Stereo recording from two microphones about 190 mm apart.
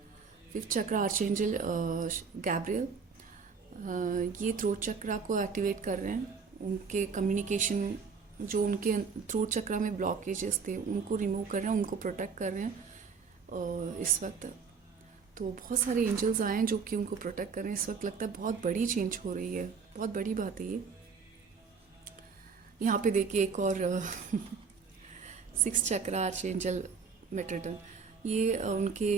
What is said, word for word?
Fifth चक्र आर्चेंजल Gabriel, ये throat चक्रा को एक्टिवेट कर रहे हैं। उनके कम्युनिकेशन, जो उनके थ्रोट चक्रा में ब्लॉकेजेस थे उनको रिमूव कर रहे हैं, उनको प्रोटेक्ट कर रहे हैं इस वक्त। तो बहुत सारे एंजल्स आए हैं जो कि उनको प्रोटेक्ट कर रहे हैं इस वक्त। लगता है बहुत बड़ी चेंज हो रही है, बहुत बड़ी बात है ये। यहाँ पे देखिए एक और सिक्स चक्रा आर्चेंजल मेट्रोडन, ये उनके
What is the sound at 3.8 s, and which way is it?
A woman's voice, 45° right (ahead or behind).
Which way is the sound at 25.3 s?
40° right (ahead or behind).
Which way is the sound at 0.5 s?
45° right (ahead or behind).